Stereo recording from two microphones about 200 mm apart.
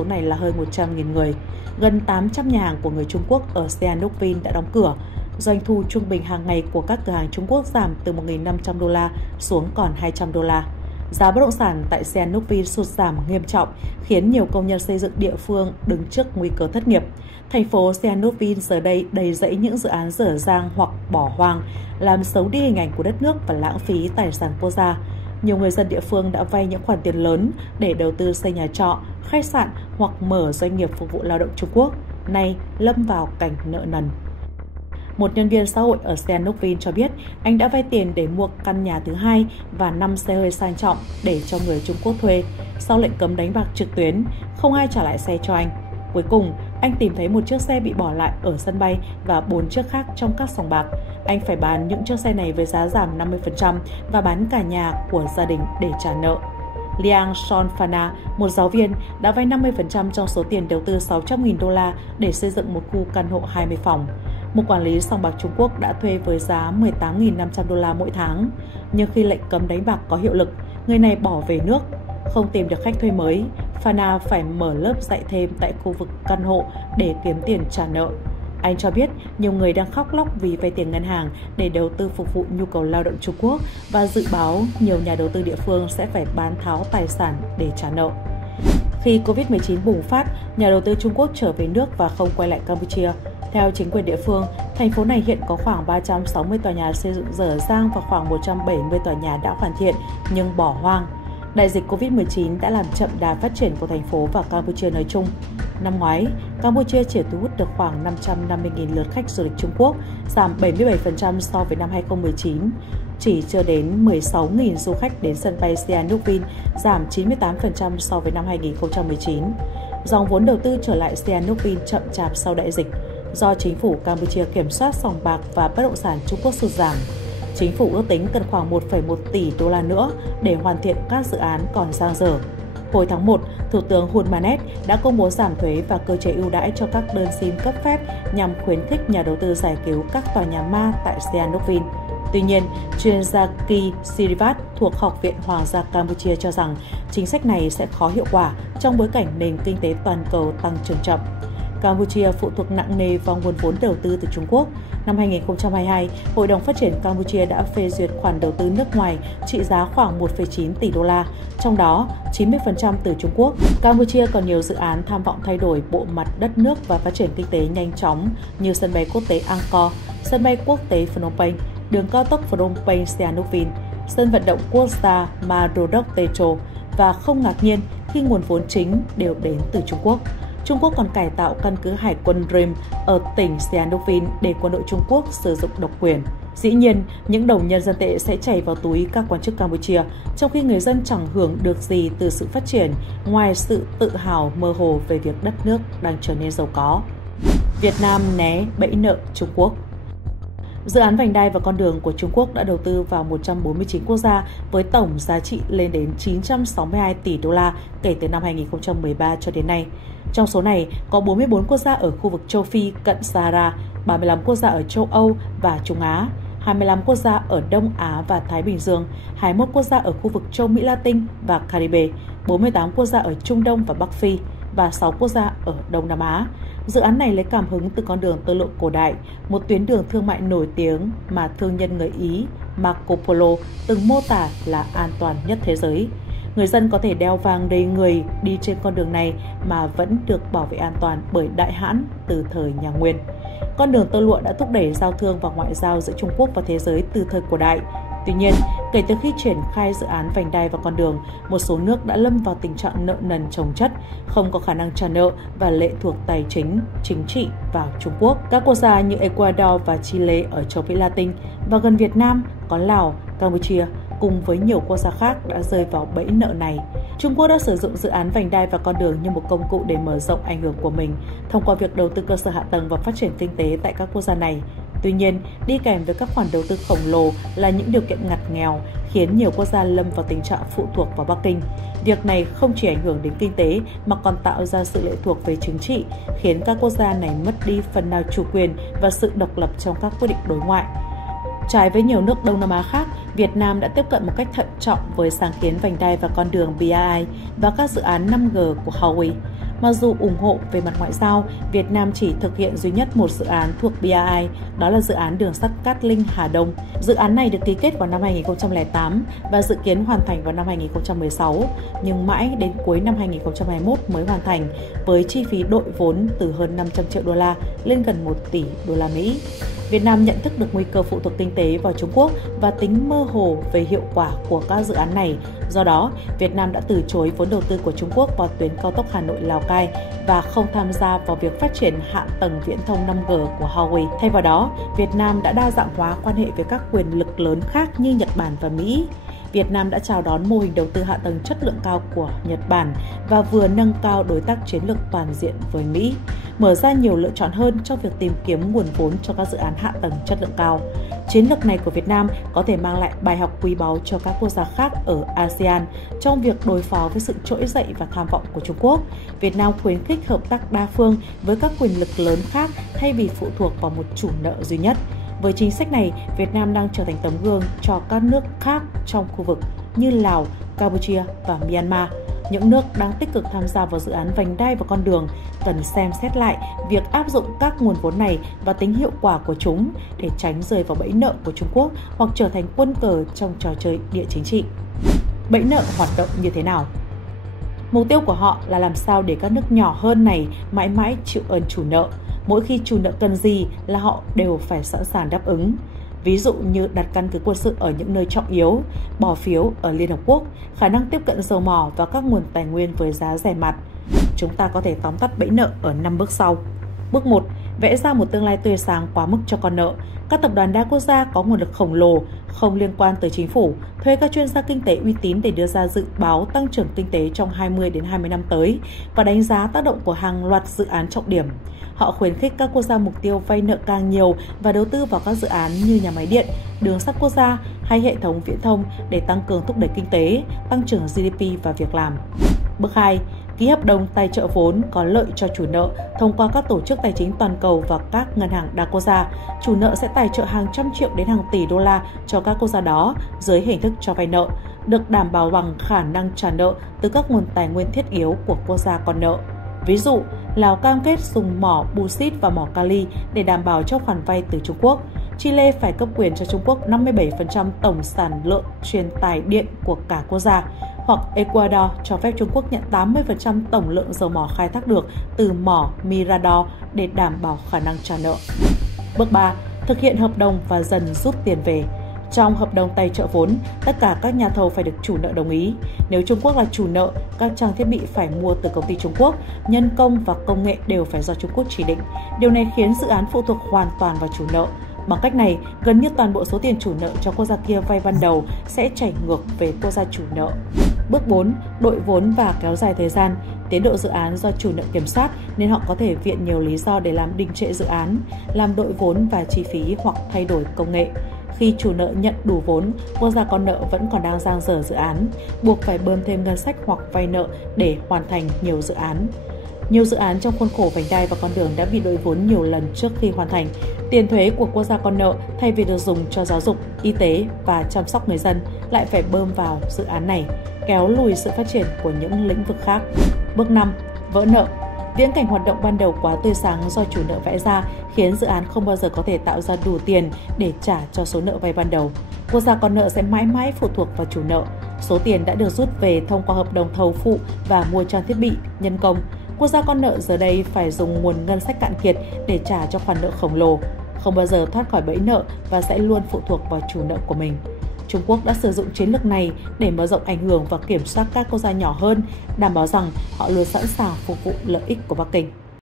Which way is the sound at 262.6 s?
30° left (ahead or behind).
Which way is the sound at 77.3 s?
30° left (ahead or behind).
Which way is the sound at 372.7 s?
30° left (ahead or behind).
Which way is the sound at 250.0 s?
30° left (ahead or behind).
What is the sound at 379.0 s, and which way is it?
A woman's voice, 25° left (ahead or behind).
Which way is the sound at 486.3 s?
25° left (ahead or behind).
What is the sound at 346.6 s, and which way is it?
Speech, 30° left (ahead or behind).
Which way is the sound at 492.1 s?
25° left (ahead or behind).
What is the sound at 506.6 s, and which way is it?
Speech, 30° left (ahead or behind).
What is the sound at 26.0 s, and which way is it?
A woman's voice, 30° left (ahead or behind).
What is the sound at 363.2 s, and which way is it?
Speech, 55° left (ahead or behind).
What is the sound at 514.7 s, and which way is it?
A woman's voice, 25° left (ahead or behind).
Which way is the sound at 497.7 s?
30° left (ahead or behind).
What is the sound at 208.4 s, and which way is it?
A woman's voice, 30° left (ahead or behind).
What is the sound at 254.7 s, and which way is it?
A woman's voice, 30° left (ahead or behind).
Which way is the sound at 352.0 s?
25° left (ahead or behind).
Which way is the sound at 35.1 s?
25° left (ahead or behind).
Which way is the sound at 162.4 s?
25° left (ahead or behind).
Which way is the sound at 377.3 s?
30° left (ahead or behind).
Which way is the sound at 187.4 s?
30° left (ahead or behind).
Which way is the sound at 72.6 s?
30° left (ahead or behind).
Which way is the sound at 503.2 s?
30° left (ahead or behind).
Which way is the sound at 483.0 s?
30° left (ahead or behind).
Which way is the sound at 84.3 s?
30° left (ahead or behind).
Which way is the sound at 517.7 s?
25° left (ahead or behind).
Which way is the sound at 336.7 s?
25° left (ahead or behind).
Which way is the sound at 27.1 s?
20° left (ahead or behind).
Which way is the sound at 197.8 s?
30° left (ahead or behind).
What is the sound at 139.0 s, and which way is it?
Speech, 30° left (ahead or behind).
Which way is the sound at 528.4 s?
30° left (ahead or behind).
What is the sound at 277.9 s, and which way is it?
A woman's voice, 30° left (ahead or behind).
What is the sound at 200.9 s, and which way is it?
A woman's voice, 30° left (ahead or behind).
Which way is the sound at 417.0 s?
30° left (ahead or behind).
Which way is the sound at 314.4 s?
30° left (ahead or behind).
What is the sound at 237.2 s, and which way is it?
Speech, 30° left (ahead or behind).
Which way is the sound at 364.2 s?
35° left (ahead or behind).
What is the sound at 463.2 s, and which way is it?
Speech, 25° left (ahead or behind).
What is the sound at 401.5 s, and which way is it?
A woman's voice, 25° left (ahead or behind).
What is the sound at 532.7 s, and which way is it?
Speech, 30° left (ahead or behind).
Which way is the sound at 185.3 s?
30° left (ahead or behind).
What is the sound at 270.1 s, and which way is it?
A woman's voice, 30° left (ahead or behind).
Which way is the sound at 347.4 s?
30° left (ahead or behind).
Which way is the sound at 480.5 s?
30° left (ahead or behind).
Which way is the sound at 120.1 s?
30° left (ahead or behind).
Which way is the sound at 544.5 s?
30° left (ahead or behind).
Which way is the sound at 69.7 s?
30° left (ahead or behind).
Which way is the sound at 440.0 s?
30° left (ahead or behind).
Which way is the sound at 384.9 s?
Centre (ahead or behind).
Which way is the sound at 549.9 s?
25° left (ahead or behind).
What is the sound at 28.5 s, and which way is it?
A woman's voice, 30° left (ahead or behind).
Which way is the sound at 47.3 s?
30° left (ahead or behind).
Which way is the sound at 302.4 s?
25° left (ahead or behind).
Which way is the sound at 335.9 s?
35° left (ahead or behind).